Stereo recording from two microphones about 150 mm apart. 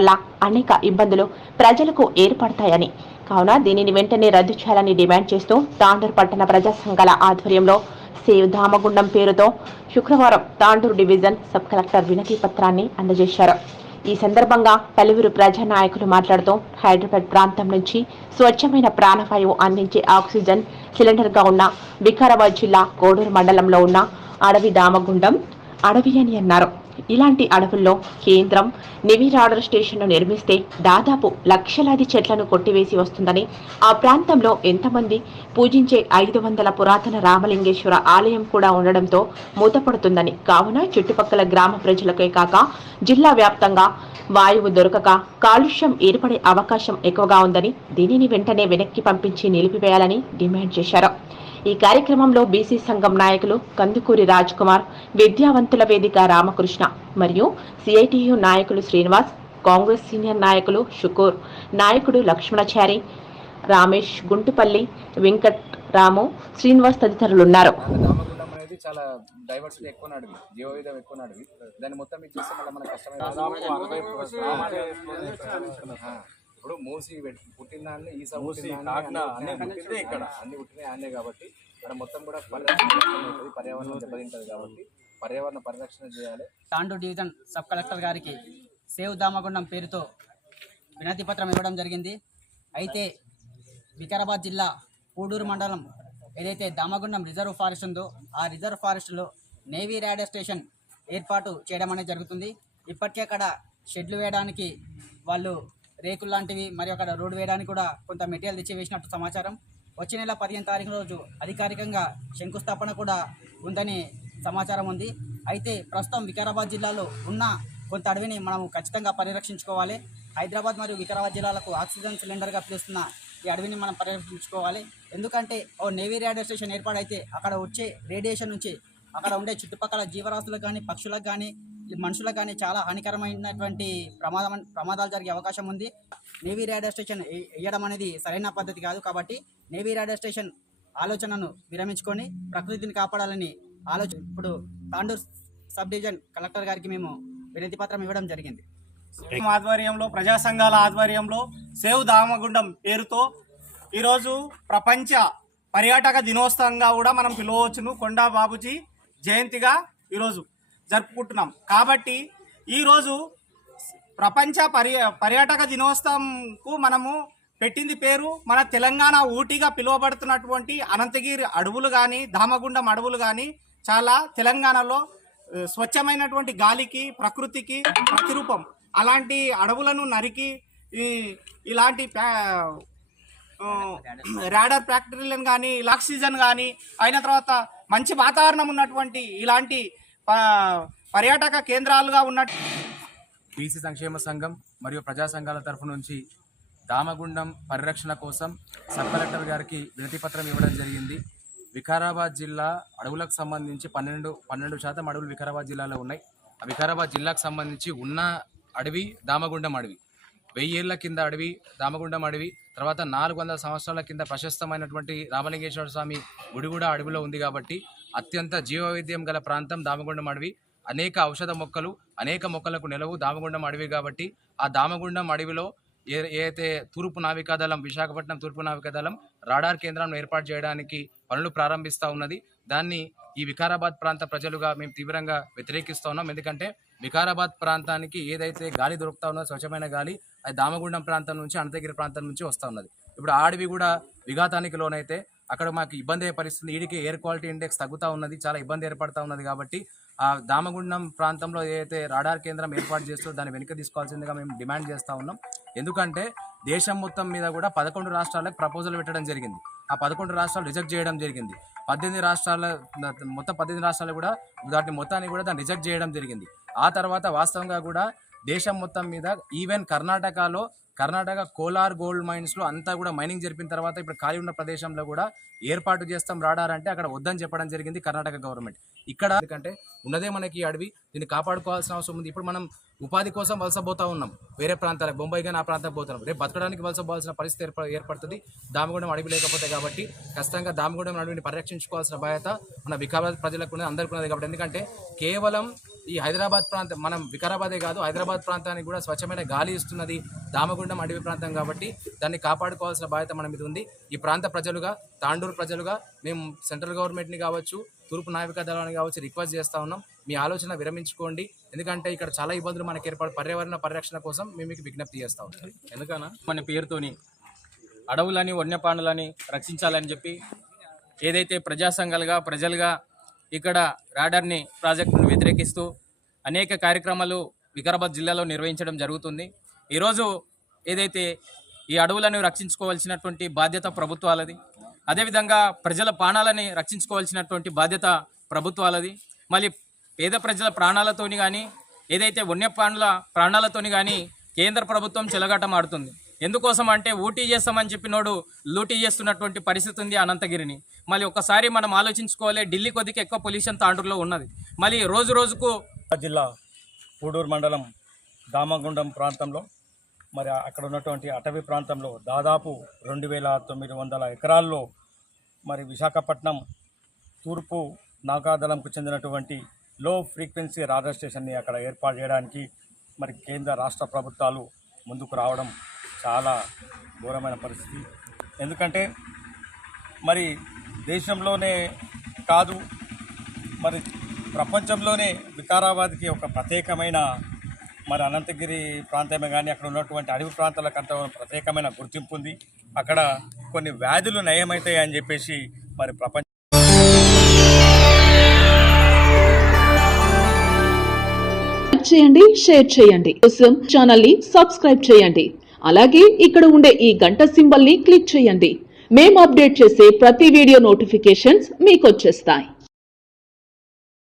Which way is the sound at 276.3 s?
5° right (ahead or behind).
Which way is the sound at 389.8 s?
15° right (ahead or behind).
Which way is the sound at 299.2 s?
5° left (ahead or behind).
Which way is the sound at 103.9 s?
35° right (ahead or behind).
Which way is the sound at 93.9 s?
30° right (ahead or behind).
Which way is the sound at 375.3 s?
25° right (ahead or behind).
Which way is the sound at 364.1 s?
25° right (ahead or behind).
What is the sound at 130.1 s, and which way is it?
A man's voice, 35° right (ahead or behind).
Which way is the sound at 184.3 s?
20° right (ahead or behind).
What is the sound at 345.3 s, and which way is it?
A man's voice, centre (ahead or behind).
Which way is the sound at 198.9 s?
10° right (ahead or behind).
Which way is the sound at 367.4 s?
20° right (ahead or behind).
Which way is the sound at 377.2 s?
20° right (ahead or behind).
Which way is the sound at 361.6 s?
20° right (ahead or behind).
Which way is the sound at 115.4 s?
30° right (ahead or behind).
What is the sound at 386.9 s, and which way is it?
Speech, 50° right (ahead or behind).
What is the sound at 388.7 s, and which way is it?
Speech, 55° right (ahead or behind).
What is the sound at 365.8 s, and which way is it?
A man's voice, 15° right (ahead or behind).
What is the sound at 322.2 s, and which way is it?
A man's voice, 5° right (ahead or behind).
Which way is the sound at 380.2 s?
10° right (ahead or behind).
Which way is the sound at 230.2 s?
5° right (ahead or behind).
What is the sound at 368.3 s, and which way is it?
A man's voice, 30° right (ahead or behind).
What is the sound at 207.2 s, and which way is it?
Speech, 5° right (ahead or behind).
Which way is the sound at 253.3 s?
10° right (ahead or behind).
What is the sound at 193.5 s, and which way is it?
Speech, 25° right (ahead or behind).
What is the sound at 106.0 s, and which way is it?
A man's voice, 35° right (ahead or behind).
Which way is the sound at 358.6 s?
15° right (ahead or behind).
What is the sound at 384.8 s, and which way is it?
Speech, 15° right (ahead or behind).